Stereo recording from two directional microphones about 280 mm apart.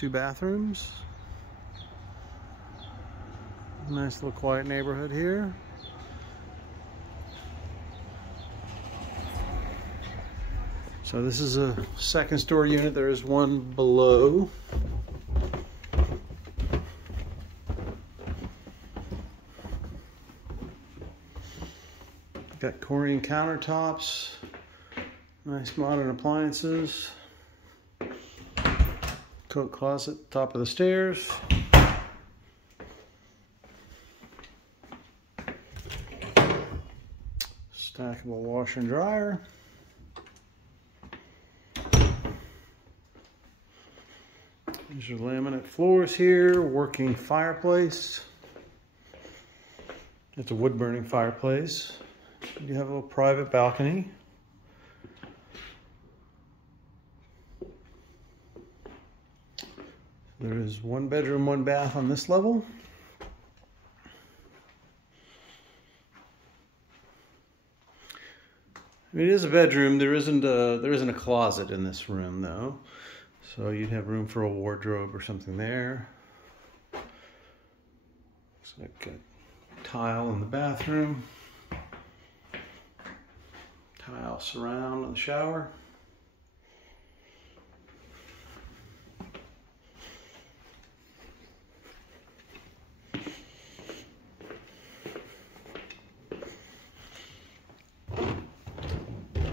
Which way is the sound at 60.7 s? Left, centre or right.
Centre.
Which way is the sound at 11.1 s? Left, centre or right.
Centre.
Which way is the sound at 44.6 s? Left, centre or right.
Centre.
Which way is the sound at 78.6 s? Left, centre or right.
Centre.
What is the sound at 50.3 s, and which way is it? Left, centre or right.
Speech, centre.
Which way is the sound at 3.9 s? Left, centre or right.
Centre.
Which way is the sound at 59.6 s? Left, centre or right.
Centre.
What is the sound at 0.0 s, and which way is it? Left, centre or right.
Speech, centre.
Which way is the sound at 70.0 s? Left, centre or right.
Centre.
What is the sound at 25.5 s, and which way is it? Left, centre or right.
Speech, centre.